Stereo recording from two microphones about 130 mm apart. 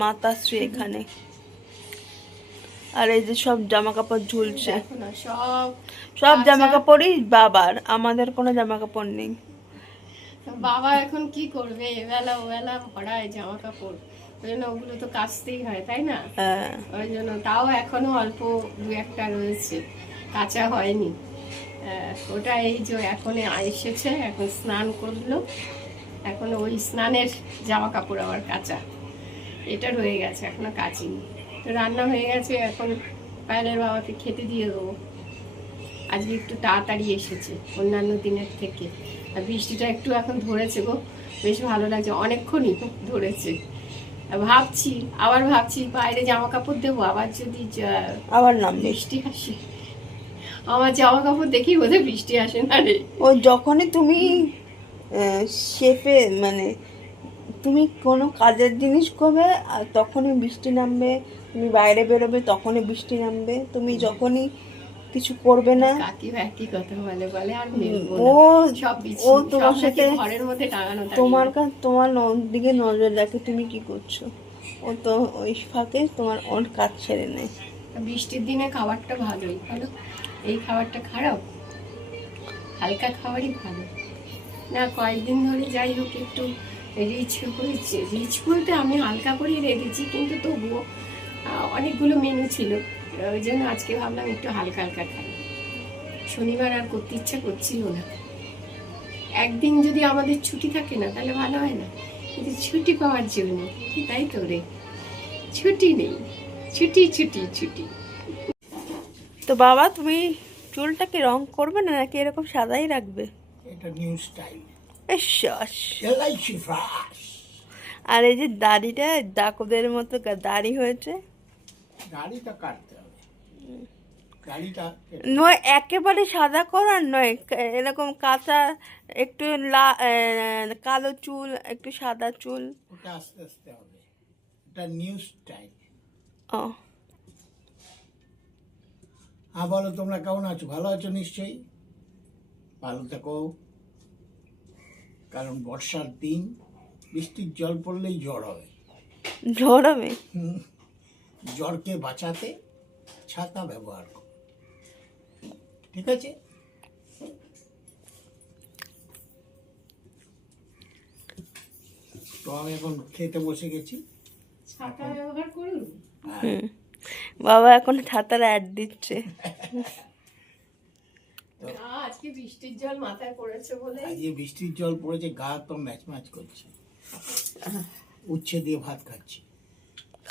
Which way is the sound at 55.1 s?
25° left (ahead or behind).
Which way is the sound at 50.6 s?
Centre (ahead or behind).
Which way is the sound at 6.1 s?
5° left (ahead or behind).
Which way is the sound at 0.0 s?
5° left (ahead or behind).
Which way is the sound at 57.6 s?
45° left (ahead or behind).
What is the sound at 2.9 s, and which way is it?
A woman's voice, centre (ahead or behind).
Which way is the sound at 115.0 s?
10° left (ahead or behind).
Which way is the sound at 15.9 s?
10° left (ahead or behind).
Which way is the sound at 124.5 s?
15° left (ahead or behind).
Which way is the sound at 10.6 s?
5° right (ahead or behind).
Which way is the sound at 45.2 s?
5° left (ahead or behind).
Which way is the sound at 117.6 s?
10° left (ahead or behind).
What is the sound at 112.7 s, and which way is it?
Speech, 15° left (ahead or behind).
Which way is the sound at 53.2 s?
35° left (ahead or behind).